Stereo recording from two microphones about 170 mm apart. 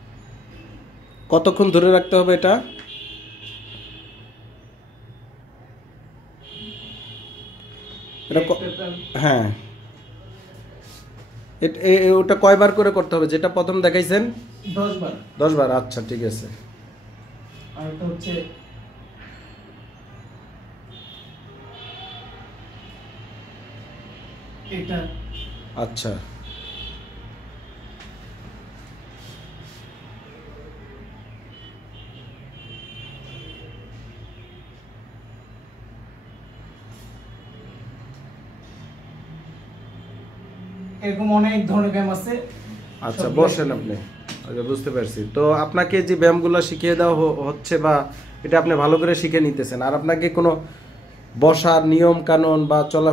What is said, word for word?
কতক্ষণ ধরে রাখতে হবে এটা? এটা হ্যাঁ, ওটা কয়বার করে করতে হবে? যেটা প্রথম দেখাইছেন দশ বার। দশ বার, আচ্ছা ঠিক আছে। আর এটা হচ্ছে এটা, আচ্ছা এরকম অনেক ধরনের ব্যায়াম আছে। আচ্ছা বসেন আপনি। আচ্ছা বুঝতে পারছি। তো আপনাকে যে ব্যায়ামগুলো শিখিয়ে দেওয়া হচ্ছে বা এটা আপনি ভালো করে শিখে নিতেছেন, আর আপনাকে কোনো বসার নিয়ম কানুন বা চলা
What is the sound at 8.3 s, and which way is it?
Speech, 30° left (ahead or behind).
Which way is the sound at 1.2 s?
35° left (ahead or behind).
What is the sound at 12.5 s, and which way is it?
Speech, 20° left (ahead or behind).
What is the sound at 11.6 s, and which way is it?
Speech, 40° left (ahead or behind).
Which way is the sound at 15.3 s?
20° left (ahead or behind).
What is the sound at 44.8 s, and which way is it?
Speech, 5° right (ahead or behind).